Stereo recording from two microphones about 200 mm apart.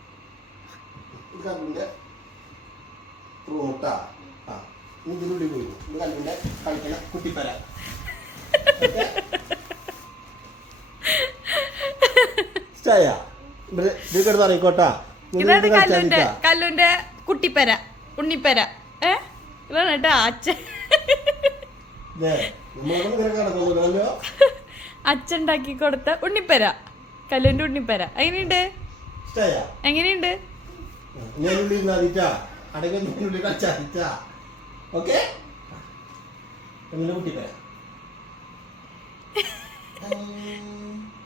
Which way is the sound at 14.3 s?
20° right (ahead or behind).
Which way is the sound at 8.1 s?
10° right (ahead or behind).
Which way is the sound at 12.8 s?
15° right (ahead or behind).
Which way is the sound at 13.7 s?
10° right (ahead or behind).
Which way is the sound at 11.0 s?
10° right (ahead or behind).